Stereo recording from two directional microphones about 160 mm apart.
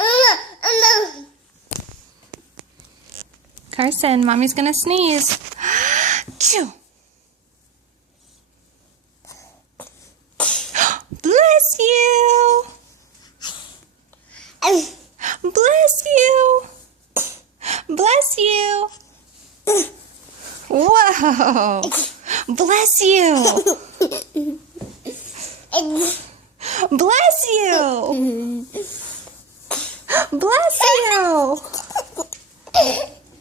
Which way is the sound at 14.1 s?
5° left (ahead or behind).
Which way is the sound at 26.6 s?
50° right (ahead or behind).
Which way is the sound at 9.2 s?
20° left (ahead or behind).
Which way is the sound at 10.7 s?
50° right (ahead or behind).